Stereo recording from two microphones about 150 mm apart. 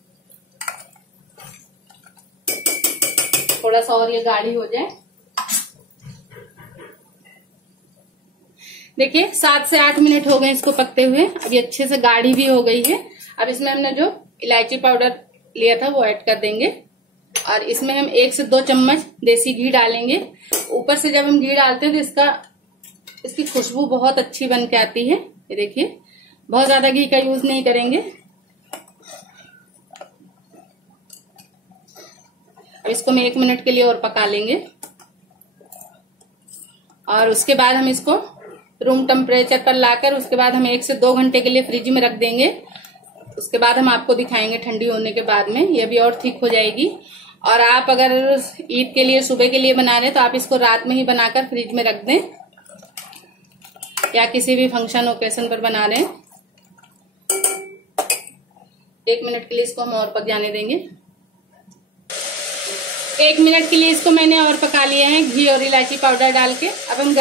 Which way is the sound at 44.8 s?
40° right (ahead or behind).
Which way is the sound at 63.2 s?
45° right (ahead or behind).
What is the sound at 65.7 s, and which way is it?
A woman's voice, 40° right (ahead or behind).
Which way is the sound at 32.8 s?
45° right (ahead or behind).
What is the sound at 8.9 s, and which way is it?
A woman's voice, 40° right (ahead or behind).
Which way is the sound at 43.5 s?
40° right (ahead or behind).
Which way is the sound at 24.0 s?
45° right (ahead or behind).